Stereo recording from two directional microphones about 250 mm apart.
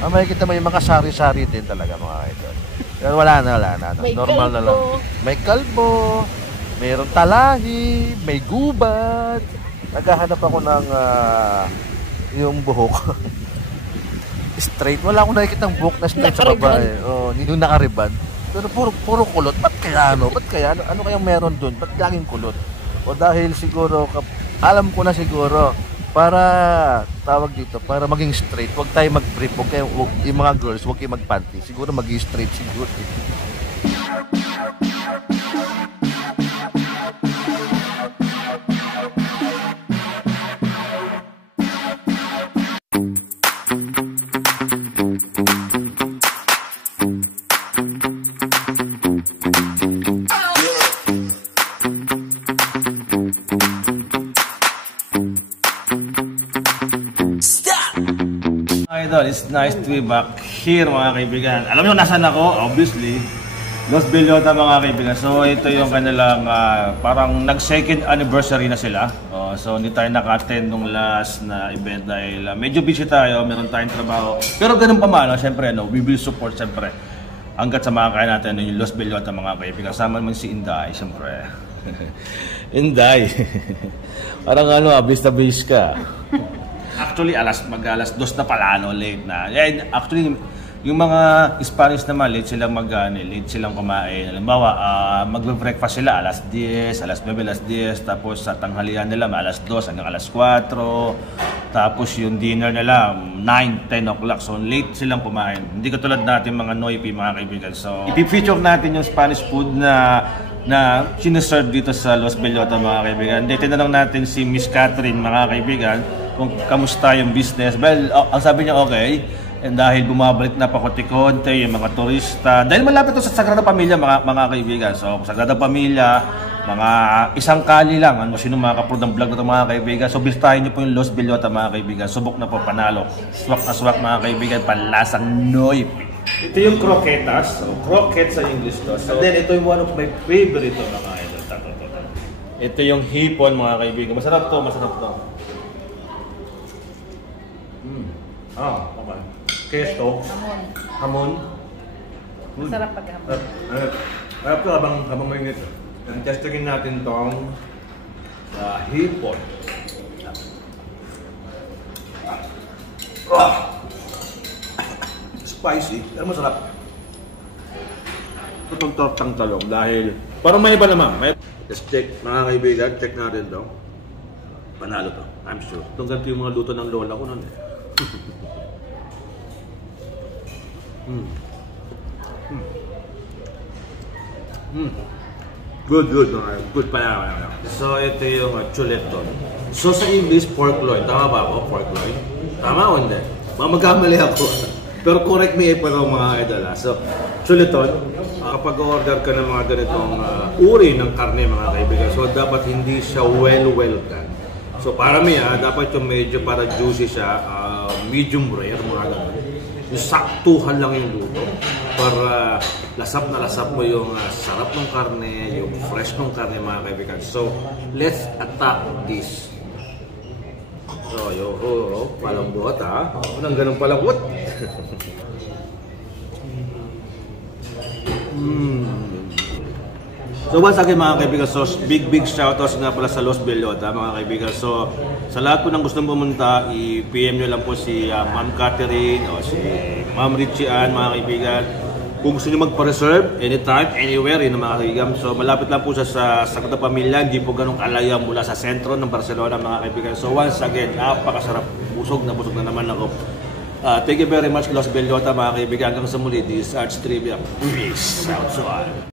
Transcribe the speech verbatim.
Ah, makikita mo yung mga sari-sari din talaga mga idol. Pero wala na, wala na. May normal kalbo. Na lang. May kalbo, mayroong talahi, may gubad. Naghahanap ako ng uh, yung buhok. Straight. Wala akong nakikita ng buhok na straight sa babae. Oh, yung nakariban. Pero puro, puro kulot. Ba't kaya ano? Ba't kaya ano? Ano kayang meron dun? Ba't laging kulot? O dahil siguro, alam ko na siguro, para tawag dito, para maging straight, huwag tayo mag-brief, huwag kayo, huwag, yung mga girls, huwag kayo mag-panty. Siguro maging straight siguro. It's nice to be back here mga kaibigan. Alam niyo nasaan ako? Obviously Los Bellota mga kaibigan. So ito yung kanilang uh, parang nag second anniversary na sila. uh, So hindi tayo naka-attend nung last na event dahil uh, medyo busy tayo, meron tayong trabaho. Pero ganun pa man, no? Siyempre no, we will support siyempre hanggat sa mga kaya natin yung Los Bellota mga kaibigan. Sama naman si Inday siyempre. Inday parang ano, abis na bis ka. Actually, alas, mag-alas dos na pala, no, late na. Yeah, actually, yung mga Spanish naman, late silang mag-ano, late silang kumain. Halimbawa, uh, mag-breakfast sila alas diyes, alas nuwebe, alas diyes, tapos sa tanghalian nila, alas dos hanggang alas kwatro. Tapos yung dinner nila, nine, ten o'clock. So, late silang kumain. Hindi katulad natin mga Noipi, mga kaibigan. So, ipipicture natin yung Spanish food na na sinaserve dito sa Los Bellota, mga kaibigan. Hindi, tinanong natin si Miss Catherine, mga kaibigan, kung kamusta yung business. Well, oh, ang sabi niya okay. And dahil bumabalik na pakonti-konti yung mga turista. Dahil malapit ito sa Sagrada Familia, mga, mga kaibigan. So, Sagrada Familia, mga isang kali lang. Ano sino makaprood ng vlog na ito, mga kaibigan. So, bisitahin niyo po yung Los Bellota, mga kaibigan. Subok na po, panalo. Swak na swak, mga kaibigan. Panlasang Noipi. Ito yung croquetas. So, croquettes sa English to. So, and then, ito yung one of my favorite ito, mga idol. Ito yung hipon, mga kaibigan. Masarap to, masarap to. Mm. Ah, okay. Kesto. Hamon. Hamon. Masarap pag hamon. Masarap to habang habang mainit. Testagin natin tong uh, hipon. Oh. Spicy, pero masarap. Itong tortang talong dahil parang may iba naman. May... Let's check, mga kaibigan, check natin to. Panalo to, I'm sure. Itong ganito yung mga luto ng lola ko nun eh. mm. Mm. Mm. Good, good, good pala. So ito yung uh, chuleton. So sa English, pork loin. Tama ba ako? Pork loin? Tama o hindi? Magkamali ako. Pero correct me pa ng mga idol. So, chuleton, uh, kapag order ka ng mga ganitong uh, uri ng karne, mga kaibigan, so dapat hindi siya well-well done. So para may, uh, dapat yung medyo para juicy siya, uh, medium rare, mga ganun. Yung saktuhan lang yung luto. Para lasap na lasap mo yung uh, sarap ng karne, yung fresh ng karne, mga kaibigan. So, let's attack this. So, yung oh, oh, palang buhat ha. Anong ganun palang buhat? mm. So, once again mga kaibigan, so big big shoutouts nga pala sa Los Bellota, mga kaibigan. So, sa lahat po ng gustong pumunta, i-P M nyo lang po si uh, Ma'am Catherine o si Ma'am Richie Ann, mga kaibigan. Kung gusto nyo magpa-reserve, anytime, anywhere, yun mga kaibigan. So, malapit lang po siya sa Sagrada Familia. Hindi po ganun kalaya mula sa sentro ng Barcelona, mga kaibigan. So, once again, napakasarap. Busog na busog na naman ako. Uh, thank you very much, Los Bellota, mga kaibigan. Hanggang sa muli, this is Arch Trivia. Peace out.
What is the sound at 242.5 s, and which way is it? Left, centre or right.
Speech, centre.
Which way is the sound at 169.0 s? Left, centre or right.
Centre.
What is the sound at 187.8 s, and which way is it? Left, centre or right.
A man's voice, centre.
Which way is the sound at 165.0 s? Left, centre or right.
Centre.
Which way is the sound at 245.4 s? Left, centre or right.
Centre.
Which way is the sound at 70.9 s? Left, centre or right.
Centre.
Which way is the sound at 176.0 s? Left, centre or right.
Centre.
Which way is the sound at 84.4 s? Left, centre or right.
Centre.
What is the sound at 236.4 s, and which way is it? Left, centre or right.
Speech, centre.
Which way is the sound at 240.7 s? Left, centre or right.
Centre.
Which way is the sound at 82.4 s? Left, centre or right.
Right.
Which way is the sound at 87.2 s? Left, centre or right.
Centre.